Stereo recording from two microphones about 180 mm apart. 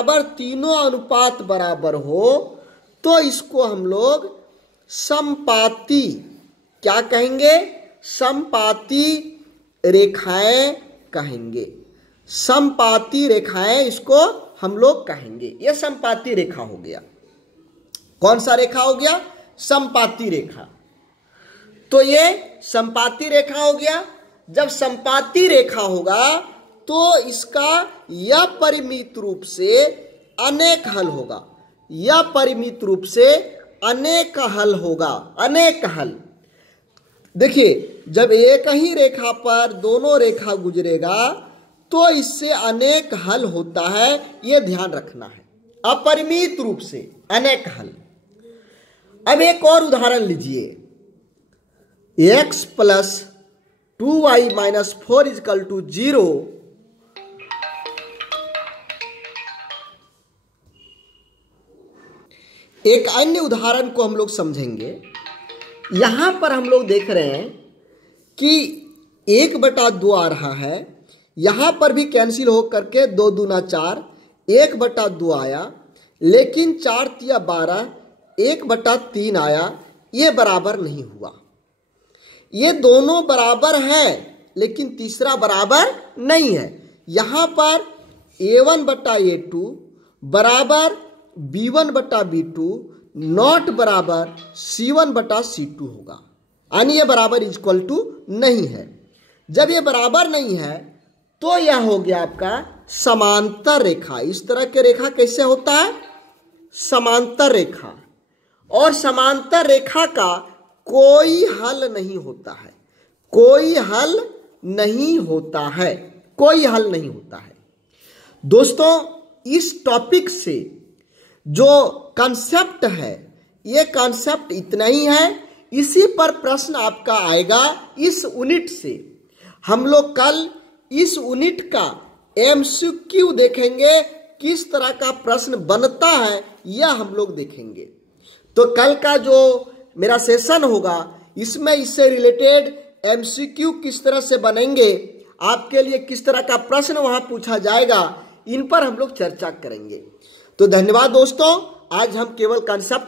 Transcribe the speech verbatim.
बराबर तीनों अनुपात बराबर हो तो इसको हम लोग समपाती क्या कहेंगे? समपाती रेखाएं कहेंगे। समपाती रेखाएं इसको हम लोग कहेंगे। यह समपाती रेखा हो गया। कौन सा रेखा हो गया? समपाती रेखा। तो ये समपाती रेखा हो गया। जब समपाती रेखा होगा तो इसका यह परिमित रूप से अनेक हल होगा। यह परिमित रूप से अनेक हल होगा। अनेक हल देखिए, जब एक ही रेखा पर दोनों रेखा गुजरेगा तो इससे अनेक हल होता है, यह ध्यान रखना है। अपरिमित रूप से अनेक हल। अब एक और उदाहरण लीजिए। X plus two Y minus four is equal to zero एक अन्य उदाहरण को हम लोग समझेंगे। यहां पर हम लोग देख रहे हैं कि एक बटा दो आ रहा है, यहां पर भी कैंसिल हो करके दो दूना चार, एक बटा दो आया, लेकिन चार तिया बारह, एक बटा तीन आया, ये बराबर नहीं हुआ। ये दोनों बराबर हैं लेकिन तीसरा बराबर नहीं है। यहां पर ए वन बटा ए टू बराबर बी वन बटा बी टू नॉट बराबर सी वन बटा सी टू होगा, यानी ये बराबर इक्वल टू नहीं है। जब ये बराबर नहीं है तो यह हो गया आपका समांतर रेखा। इस तरह के रेखा कैसे होता है? समांतर रेखा। और समांतर रेखा का कोई हल नहीं होता है। कोई हल नहीं होता है। कोई हल नहीं होता है। दोस्तों, इस टॉपिक से जो कॉन्सेप्ट है, ये कॉन्सेप्ट इतना ही है। इसी पर प्रश्न आपका आएगा इस यूनिट से। हम लोग कल इस यूनिट का एमसीक्यू देखेंगे, किस तरह का प्रश्न बनता है यह हम लोग देखेंगे। तो कल का जो मेरा सेशन होगा इसमें इससे रिलेटेड एमसीक्यू किस तरह से बनेंगे, आपके लिए किस तरह का प्रश्न वहां पूछा जाएगा, इन पर हम लोग चर्चा करेंगे। तो धन्यवाद दोस्तों। आज हम केवल कॉन्सेप्ट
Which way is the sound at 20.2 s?
10° left (ahead or behind).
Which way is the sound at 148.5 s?
10° left (ahead or behind).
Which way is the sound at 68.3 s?
25° left (ahead or behind).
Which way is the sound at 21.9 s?
10° left (ahead or behind).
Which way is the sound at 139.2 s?
5° left (ahead or behind).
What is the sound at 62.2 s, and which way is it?
A man's voice, 35° left (ahead or behind).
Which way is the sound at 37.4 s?
25° left (ahead or behind).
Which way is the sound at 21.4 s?
10° left (ahead or behind).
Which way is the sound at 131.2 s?
30° left (ahead or behind).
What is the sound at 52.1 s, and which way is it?
Speech, 15° left (ahead or behind).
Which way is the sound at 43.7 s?
25° left (ahead or behind).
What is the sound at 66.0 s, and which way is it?
A woman's voice, 5° right (ahead or behind).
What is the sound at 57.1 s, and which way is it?
Music, 45° right (ahead or behind).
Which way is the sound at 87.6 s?
25° left (ahead or behind).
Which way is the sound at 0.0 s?
30° left (ahead or behind).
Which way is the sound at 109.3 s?
Centre (ahead or behind).